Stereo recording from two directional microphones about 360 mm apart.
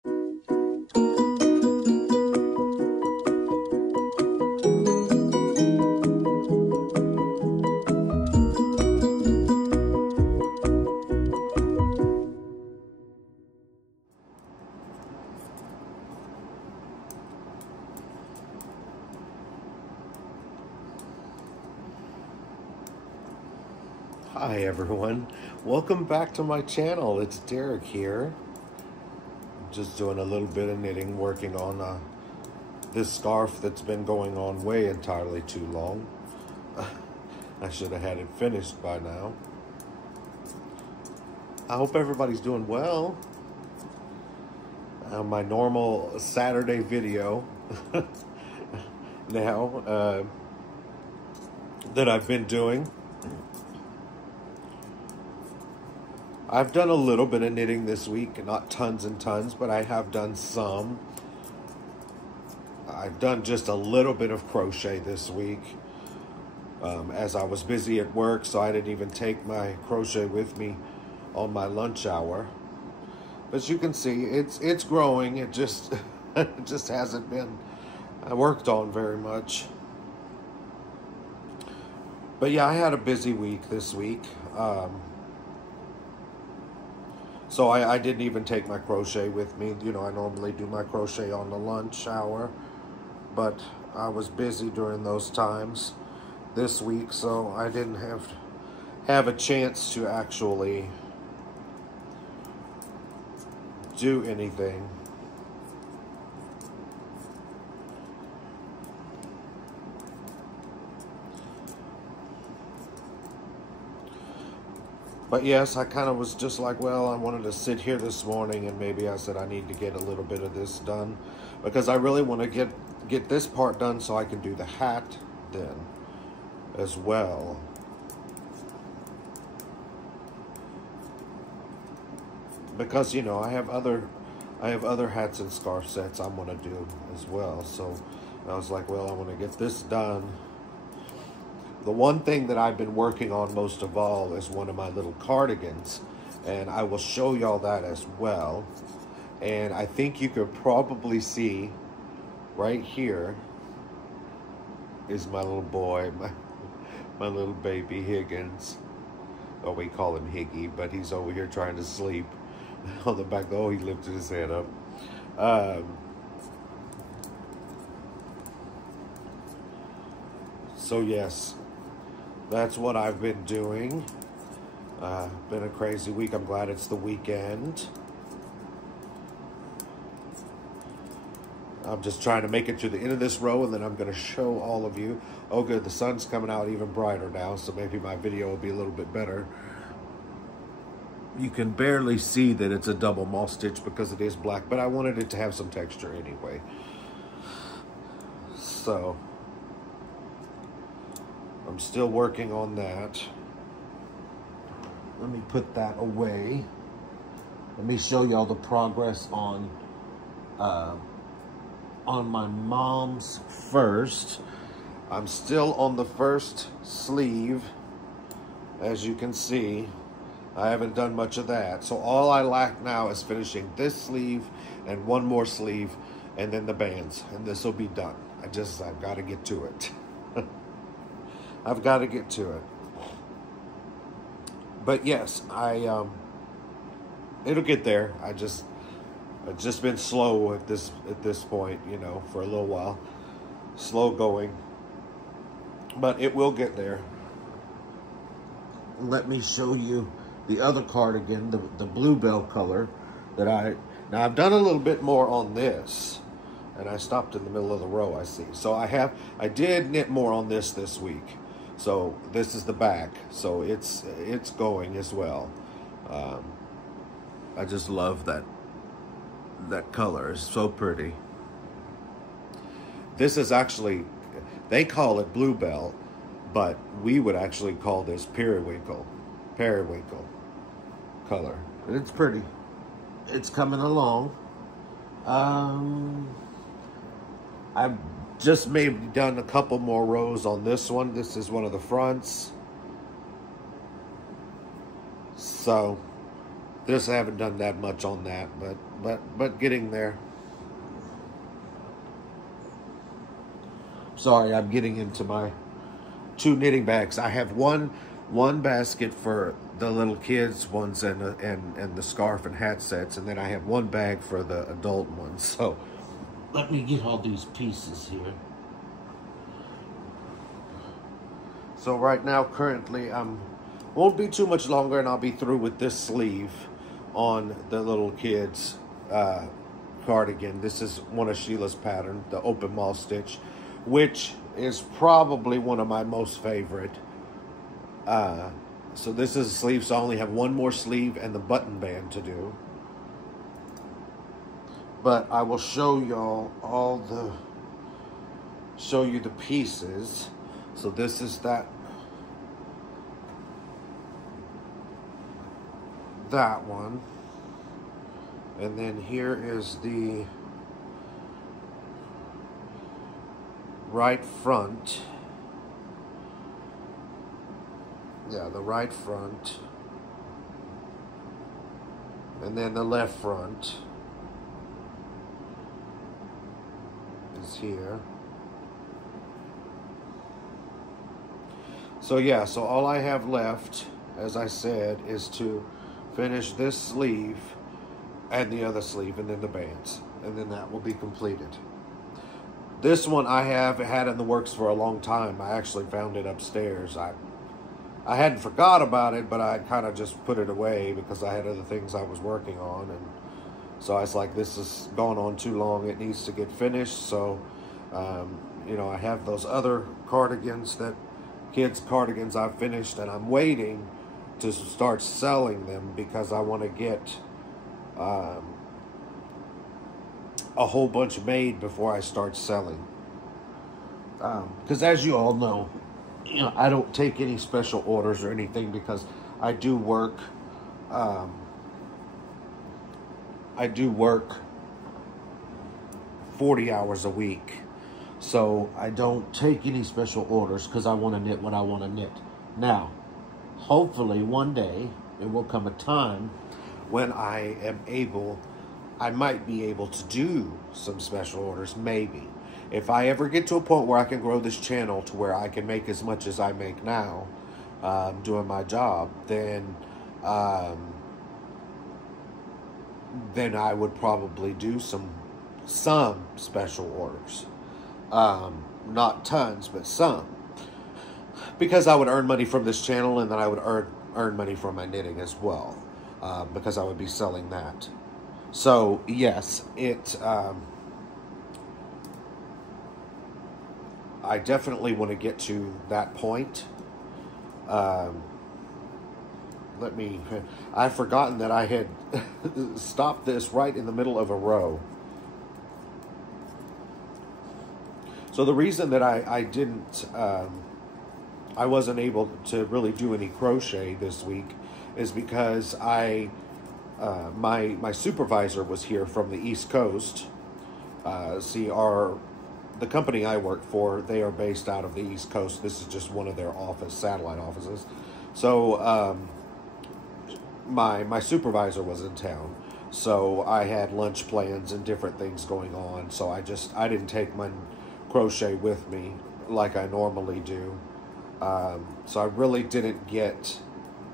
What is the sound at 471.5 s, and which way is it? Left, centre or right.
Speech, centre.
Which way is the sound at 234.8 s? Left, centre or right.
Centre.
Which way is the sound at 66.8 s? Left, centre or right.
Centre.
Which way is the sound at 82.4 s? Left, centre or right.
Centre.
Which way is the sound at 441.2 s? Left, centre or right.
Centre.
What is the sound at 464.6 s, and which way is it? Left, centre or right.
Speech, centre.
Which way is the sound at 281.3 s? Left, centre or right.
Centre.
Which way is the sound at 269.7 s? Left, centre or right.
Centre.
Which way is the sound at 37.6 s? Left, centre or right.
Centre.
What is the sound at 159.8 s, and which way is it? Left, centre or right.
Speech, centre.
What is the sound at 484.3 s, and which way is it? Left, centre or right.
Speech, centre.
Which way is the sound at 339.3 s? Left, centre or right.
Centre.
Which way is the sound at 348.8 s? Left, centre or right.
Centre.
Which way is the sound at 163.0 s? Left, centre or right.
Centre.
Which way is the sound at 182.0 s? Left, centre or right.
Centre.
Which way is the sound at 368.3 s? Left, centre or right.
Centre.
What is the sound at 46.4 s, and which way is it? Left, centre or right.
A man's voice, centre.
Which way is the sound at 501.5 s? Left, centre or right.
Centre.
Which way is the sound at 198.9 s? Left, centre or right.
Centre.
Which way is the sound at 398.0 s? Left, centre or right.
Centre.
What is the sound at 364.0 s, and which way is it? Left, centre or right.
Speech, centre.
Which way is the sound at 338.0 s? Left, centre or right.
Centre.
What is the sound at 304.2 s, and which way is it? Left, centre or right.
Speech, centre.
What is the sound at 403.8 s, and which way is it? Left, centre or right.
A man's voice, centre.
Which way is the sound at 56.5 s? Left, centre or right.
Centre.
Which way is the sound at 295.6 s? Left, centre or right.
Centre.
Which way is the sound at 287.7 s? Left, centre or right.
Centre.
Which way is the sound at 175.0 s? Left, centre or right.
Centre.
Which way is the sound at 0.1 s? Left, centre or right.
Centre.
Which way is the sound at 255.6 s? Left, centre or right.
Centre.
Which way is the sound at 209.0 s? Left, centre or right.
Centre.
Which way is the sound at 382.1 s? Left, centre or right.
Centre.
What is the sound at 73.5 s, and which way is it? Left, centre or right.
Speech, centre.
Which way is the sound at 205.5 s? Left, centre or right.
Centre.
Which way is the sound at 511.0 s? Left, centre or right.
Centre.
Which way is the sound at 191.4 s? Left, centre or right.
Centre.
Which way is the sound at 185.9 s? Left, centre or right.
Centre.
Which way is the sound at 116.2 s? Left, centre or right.
Centre.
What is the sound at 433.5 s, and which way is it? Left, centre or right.
Speech, centre.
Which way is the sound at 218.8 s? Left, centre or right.
Centre.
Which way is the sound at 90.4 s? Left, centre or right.
Centre.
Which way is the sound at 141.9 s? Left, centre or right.
Centre.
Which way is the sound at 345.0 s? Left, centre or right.
Centre.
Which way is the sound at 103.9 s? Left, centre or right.
Centre.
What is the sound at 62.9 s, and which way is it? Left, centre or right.
A man's voice, centre.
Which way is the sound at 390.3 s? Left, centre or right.
Centre.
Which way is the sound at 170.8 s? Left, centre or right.
Centre.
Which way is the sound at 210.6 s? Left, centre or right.
Centre.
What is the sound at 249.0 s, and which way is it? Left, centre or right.
A man's voice, centre.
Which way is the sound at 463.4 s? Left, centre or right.
Centre.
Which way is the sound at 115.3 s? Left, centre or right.
Centre.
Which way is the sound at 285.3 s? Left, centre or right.
Centre.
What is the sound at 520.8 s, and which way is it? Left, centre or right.
Speech, centre.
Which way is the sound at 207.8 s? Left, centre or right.
Centre.